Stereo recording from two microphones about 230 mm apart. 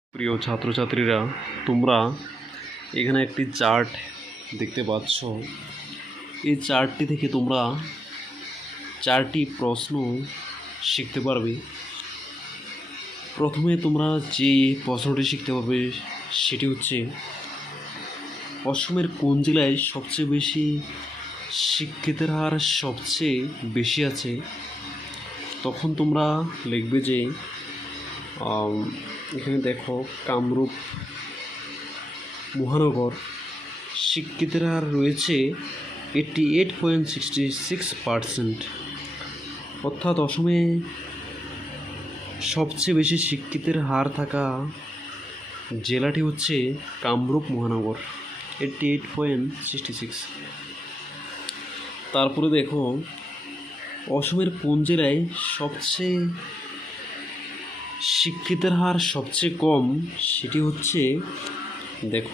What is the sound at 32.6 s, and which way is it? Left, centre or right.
Speech, centre.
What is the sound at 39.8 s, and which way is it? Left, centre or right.
Speech, centre.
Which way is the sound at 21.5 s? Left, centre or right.
Centre.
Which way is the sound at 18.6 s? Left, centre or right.
Centre.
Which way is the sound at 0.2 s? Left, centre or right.
Centre.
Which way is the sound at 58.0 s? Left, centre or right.
Centre.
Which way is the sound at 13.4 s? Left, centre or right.
Centre.